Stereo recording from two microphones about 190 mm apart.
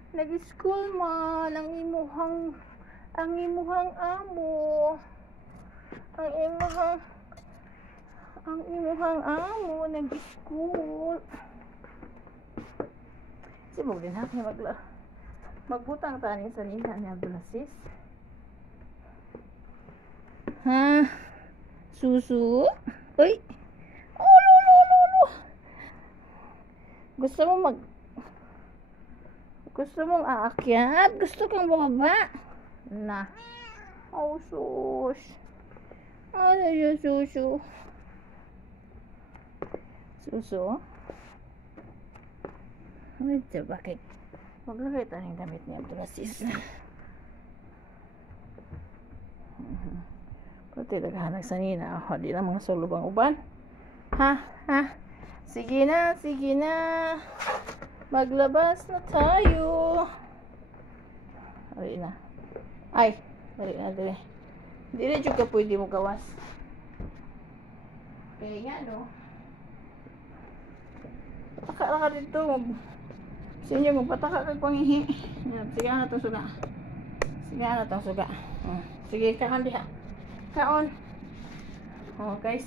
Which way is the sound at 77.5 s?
20° right (ahead or behind).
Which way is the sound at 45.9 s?
40° right (ahead or behind).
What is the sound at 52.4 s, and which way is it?
Speech, 25° right (ahead or behind).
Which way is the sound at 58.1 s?
25° right (ahead or behind).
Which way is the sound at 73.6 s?
20° right (ahead or behind).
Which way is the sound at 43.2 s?
50° right (ahead or behind).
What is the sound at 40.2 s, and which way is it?
A woman's voice, 30° right (ahead or behind).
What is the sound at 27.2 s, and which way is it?
A woman's voice, 25° right (ahead or behind).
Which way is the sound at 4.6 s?
5° right (ahead or behind).